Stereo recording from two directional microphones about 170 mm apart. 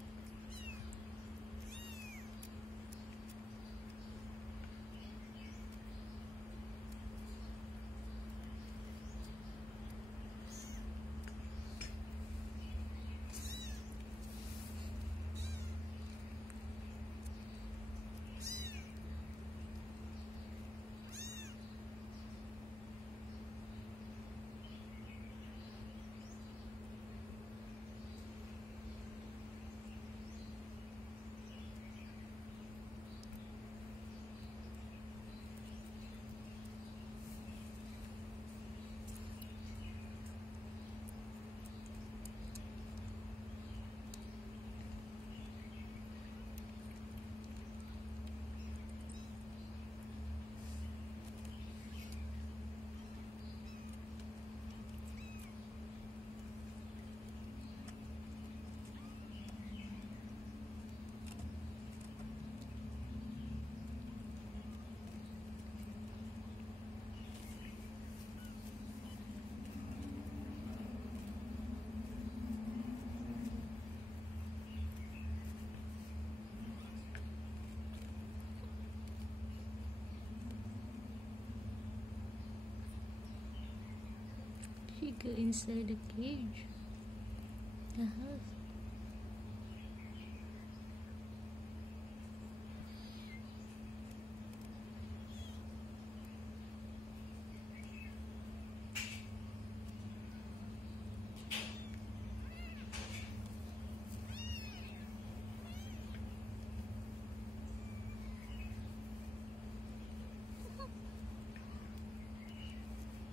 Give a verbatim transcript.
She go inside the cage. The house.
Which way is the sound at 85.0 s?
30° right (ahead or behind).